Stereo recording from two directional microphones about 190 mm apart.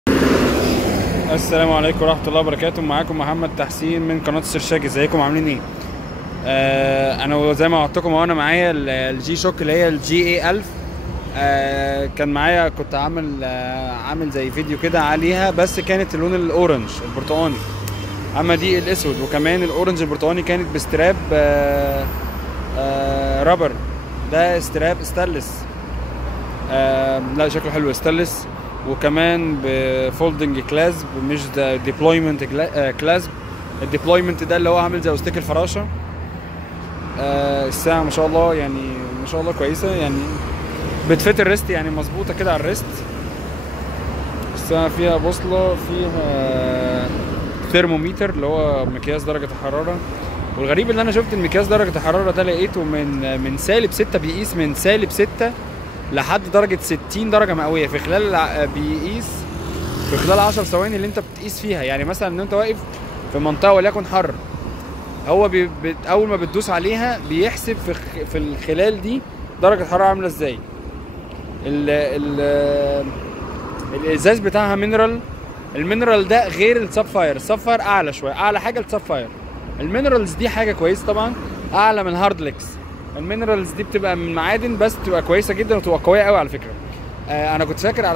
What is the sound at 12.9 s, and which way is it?
Speech, 15° left (ahead or behind).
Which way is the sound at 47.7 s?
5° left (ahead or behind).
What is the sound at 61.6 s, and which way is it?
Speech, centre (ahead or behind).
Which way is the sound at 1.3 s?
5° left (ahead or behind).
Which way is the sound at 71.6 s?
Centre (ahead or behind).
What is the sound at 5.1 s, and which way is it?
Speech, 15° left (ahead or behind).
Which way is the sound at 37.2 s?
Centre (ahead or behind).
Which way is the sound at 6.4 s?
5° left (ahead or behind).